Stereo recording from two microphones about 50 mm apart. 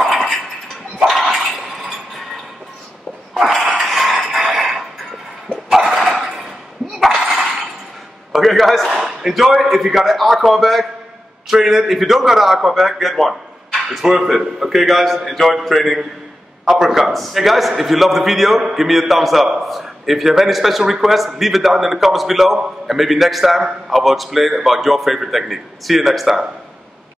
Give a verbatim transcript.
Okay guys, enjoy. If you got an aqua bag, train it. If you don't got an aqua bag, get one. It's worth it. Okay guys, enjoy the training. Uppercuts. Hey guys, if you love the video, give me a thumbs up. If you have any special requests, leave it down in the comments below. And maybe next time, I will explain about your favorite technique. See you next time.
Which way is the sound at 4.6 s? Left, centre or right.
Centre.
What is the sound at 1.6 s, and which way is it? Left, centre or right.
Clink, centre.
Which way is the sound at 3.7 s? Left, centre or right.
Centre.